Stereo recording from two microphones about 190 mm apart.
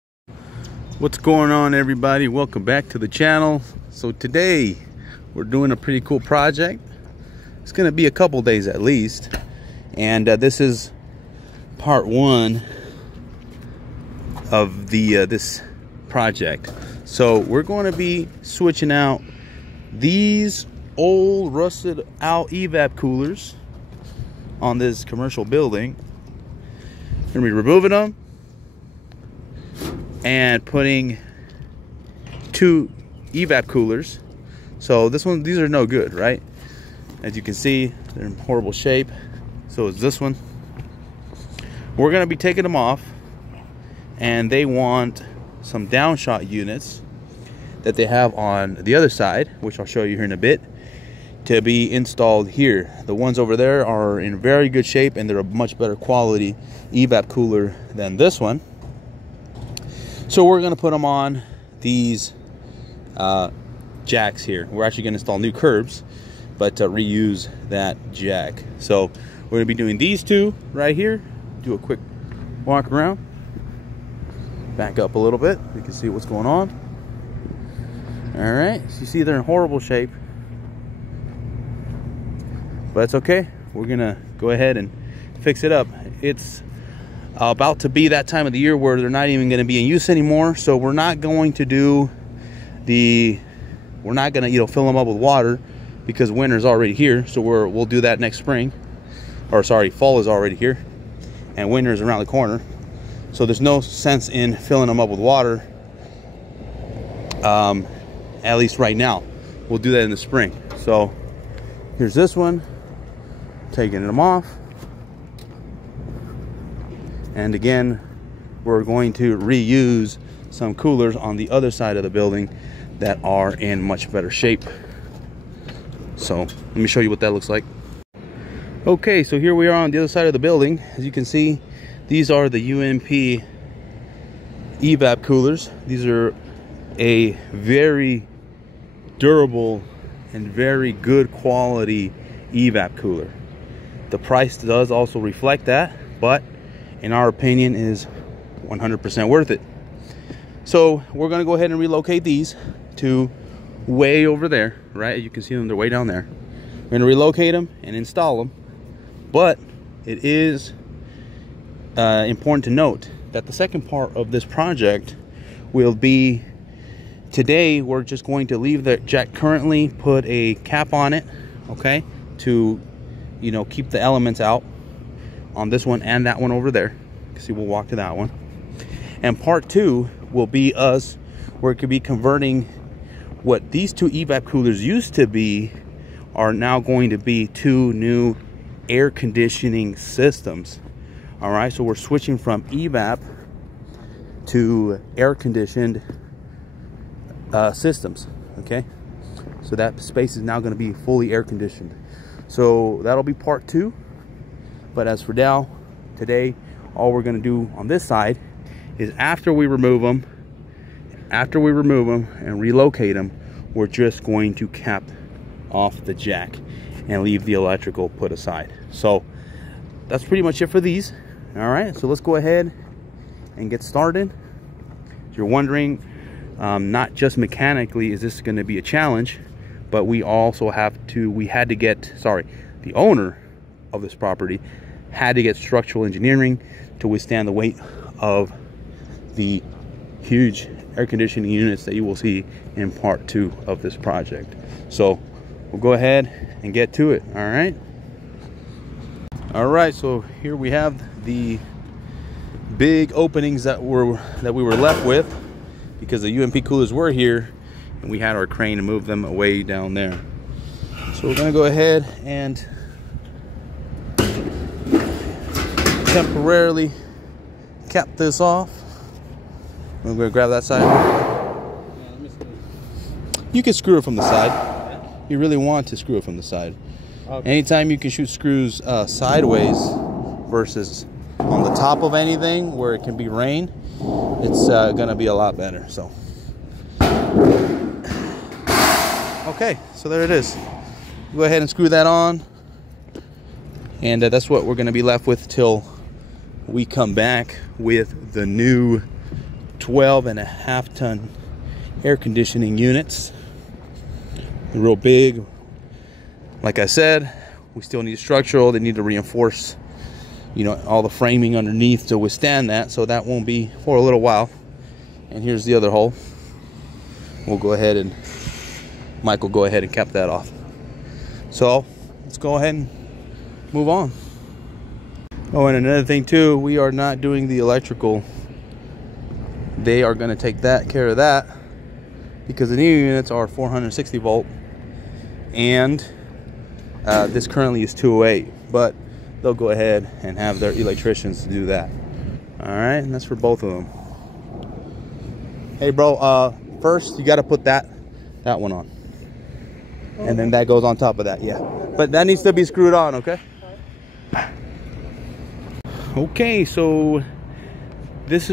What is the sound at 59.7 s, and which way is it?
Speech, 25° right (ahead or behind).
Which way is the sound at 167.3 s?
10° right (ahead or behind).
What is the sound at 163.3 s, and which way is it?
Speech, 35° right (ahead or behind).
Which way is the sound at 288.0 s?
15° right (ahead or behind).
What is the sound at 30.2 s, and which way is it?
Speech, 5° right (ahead or behind).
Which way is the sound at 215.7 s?
45° right (ahead or behind).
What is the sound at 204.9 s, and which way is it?
Speech, 25° left (ahead or behind).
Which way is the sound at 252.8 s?
5° right (ahead or behind).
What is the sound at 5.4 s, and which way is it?
Speech, 25° right (ahead or behind).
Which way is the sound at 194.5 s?
15° left (ahead or behind).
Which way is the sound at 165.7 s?
15° right (ahead or behind).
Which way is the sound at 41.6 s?
5° right (ahead or behind).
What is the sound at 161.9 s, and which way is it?
Speech, 20° right (ahead or behind).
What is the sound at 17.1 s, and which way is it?
Speech, 5° right (ahead or behind).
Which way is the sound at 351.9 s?
10° right (ahead or behind).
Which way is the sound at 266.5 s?
20° right (ahead or behind).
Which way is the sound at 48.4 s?
10° right (ahead or behind).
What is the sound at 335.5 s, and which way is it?
Speech, 5° right (ahead or behind).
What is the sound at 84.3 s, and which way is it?
Speech, 10° right (ahead or behind).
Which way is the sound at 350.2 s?
15° right (ahead or behind).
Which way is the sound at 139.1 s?
30° right (ahead or behind).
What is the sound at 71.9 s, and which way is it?
Speech, centre (ahead or behind).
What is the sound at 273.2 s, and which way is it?
Speech, 40° right (ahead or behind).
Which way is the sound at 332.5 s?
15° right (ahead or behind).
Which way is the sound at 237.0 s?
Centre (ahead or behind).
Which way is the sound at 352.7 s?
Centre (ahead or behind).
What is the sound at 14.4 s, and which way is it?
Speech, 15° right (ahead or behind).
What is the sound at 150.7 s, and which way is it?
Speech, 5° right (ahead or behind).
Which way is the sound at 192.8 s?
15° left (ahead or behind).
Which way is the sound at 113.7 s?
15° left (ahead or behind).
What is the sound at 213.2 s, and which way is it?
Speech, centre (ahead or behind).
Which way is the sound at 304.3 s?
35° right (ahead or behind).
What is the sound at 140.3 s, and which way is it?
Speech, 15° right (ahead or behind).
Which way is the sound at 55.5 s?
25° right (ahead or behind).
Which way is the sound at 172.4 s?
15° right (ahead or behind).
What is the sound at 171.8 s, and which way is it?
Speech, 35° right (ahead or behind).